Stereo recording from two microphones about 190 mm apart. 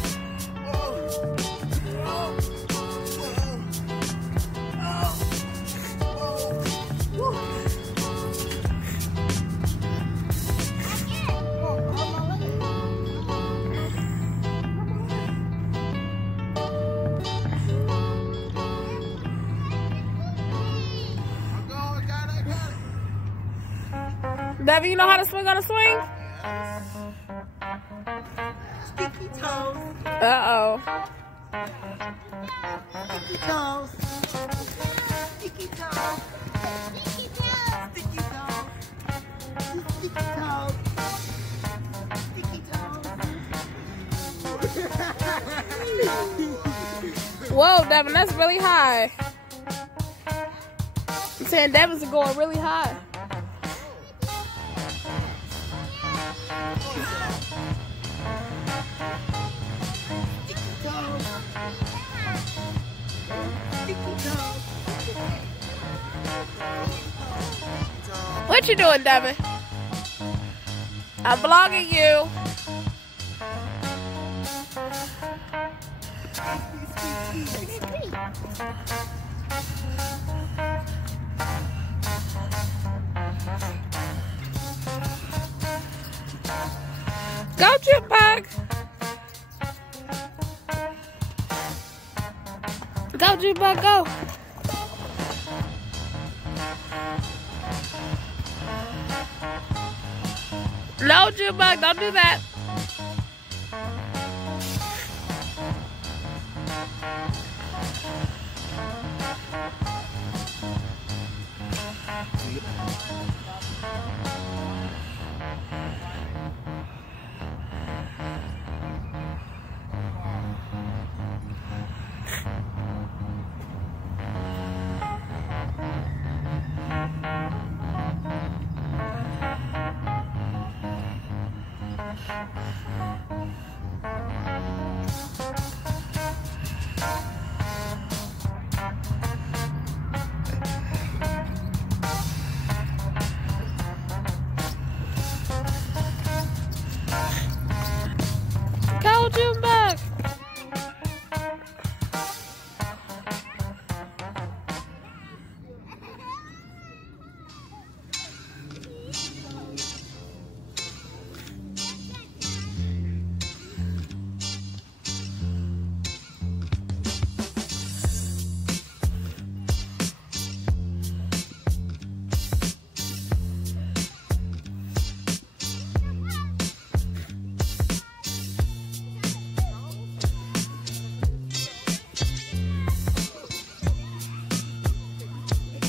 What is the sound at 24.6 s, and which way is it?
Speech, 10° left (ahead or behind).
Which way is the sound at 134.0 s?
Centre (ahead or behind).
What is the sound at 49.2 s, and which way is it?
Music, centre (ahead or behind).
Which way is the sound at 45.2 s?
15° left (ahead or behind).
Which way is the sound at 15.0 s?
Centre (ahead or behind).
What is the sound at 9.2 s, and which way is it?
Music, centre (ahead or behind).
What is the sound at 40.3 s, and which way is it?
Speech, 20° left (ahead or behind).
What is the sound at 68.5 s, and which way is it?
Speech, 5° left (ahead or behind).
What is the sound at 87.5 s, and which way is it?
A woman's voice, 15° left (ahead or behind).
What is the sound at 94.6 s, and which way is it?
Music, centre (ahead or behind).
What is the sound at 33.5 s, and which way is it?
Speech, 20° left (ahead or behind).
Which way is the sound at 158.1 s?
Centre (ahead or behind).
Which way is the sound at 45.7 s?
Centre (ahead or behind).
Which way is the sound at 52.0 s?
Centre (ahead or behind).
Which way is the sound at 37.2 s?
15° right (ahead or behind).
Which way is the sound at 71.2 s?
10° left (ahead or behind).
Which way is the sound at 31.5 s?
Centre (ahead or behind).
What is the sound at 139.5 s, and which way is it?
Music, centre (ahead or behind).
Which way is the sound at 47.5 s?
20° left (ahead or behind).